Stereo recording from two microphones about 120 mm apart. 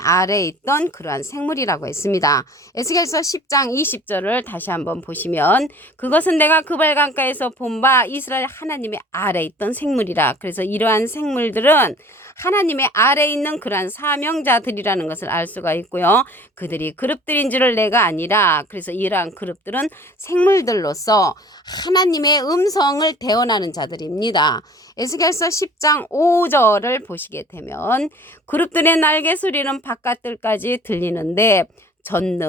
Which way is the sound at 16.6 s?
15° left (ahead or behind).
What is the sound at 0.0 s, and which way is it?
A woman's voice, 25° left (ahead or behind).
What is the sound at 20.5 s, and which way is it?
A woman's voice, 25° left (ahead or behind).